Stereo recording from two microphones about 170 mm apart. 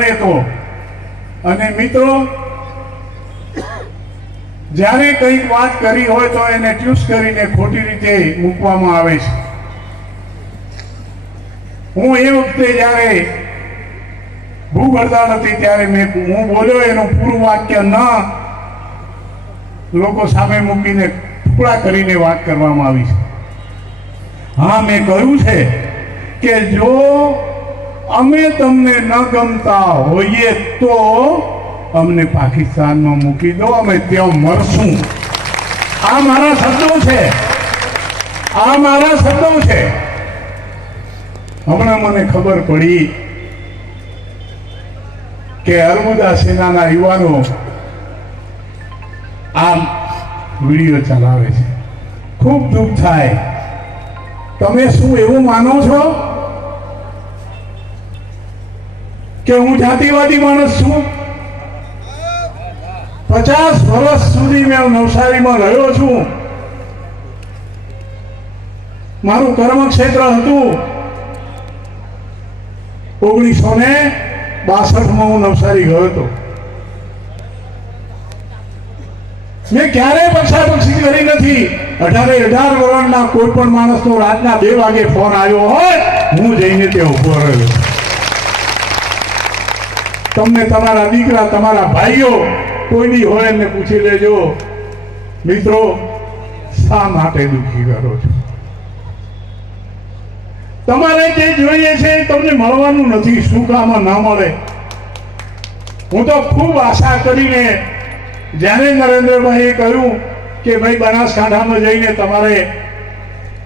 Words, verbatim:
અને મિત્રો, જ્યારે કંઈક વાત કરી હોય તો એને ટ્યુસ કરીને ખોટી રીતે મૂકવામાં આવે છે. હું એ વખતે જ્યારે ભૂખ હડતાળ હતી ત્યારે મેં હું બોલ્યો એનું પૂરું વાક્ય ન લોકો સામે મૂકીને ટુકડા કરીને વાત કરવામાં આવી છે. હા, મેં કહ્યું છે કે જો અમે તમને ન ગમતા હોઈએ તો અમને પાકિસ્તાનમાં મૂકી દો, અમે ત્યાં મરશું. આ મારા શબ્દો છે, આ મારા શબ્દો છે. હમણાં મને ખબર પડી કે અર્બુદા સેનાના યુવાનો આ વિડીયો ચલાવે છે. ખૂબ દુઃખ થાય. તમે શું એવું માનો છો કે હું જાતિવાદી માણસ છું? પચાસ વર્ષ સુધી મેં નવસારીમાં રહ્યો છું. મારું કર્મક્ષેત્ર હતું. ઓગણીસો ને બાસઠમાં હું નવસારી ગયો હતો. મેં ક્યારેય પક્ષાપક્ષી કરી નથી. અઢારે અઢાર વર્ષના કોઈ પણ માણસનો રાતના બે વાગે ફોન આવ્યો હોય, હું જઈને ત્યાં ઉભો રહ્યો. તમને તમારા દીકરા, તમારા ભાઈઓ કોઈ બી હોય એમને પૂછી લેજો, મિત્રો શા માટે દુઃખી કરો છો? તમારે જે જોઈએ છે તમને મળવાનું નથી. શું કામ ના મળે? હું તો ખૂબ આશા કરીને જ્યારે નરેન્દ્રભાઈએ કહ્યું કે ભાઈ બનાસકાંઠામાં જઈને તમારે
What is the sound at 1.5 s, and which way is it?
A man's voice, 15° right (ahead or behind).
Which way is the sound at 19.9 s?
10° right (ahead or behind).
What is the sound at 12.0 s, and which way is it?
A man's voice, 10° right (ahead or behind).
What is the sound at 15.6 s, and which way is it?
A man's voice, 15° right (ahead or behind).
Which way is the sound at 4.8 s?
15° right (ahead or behind).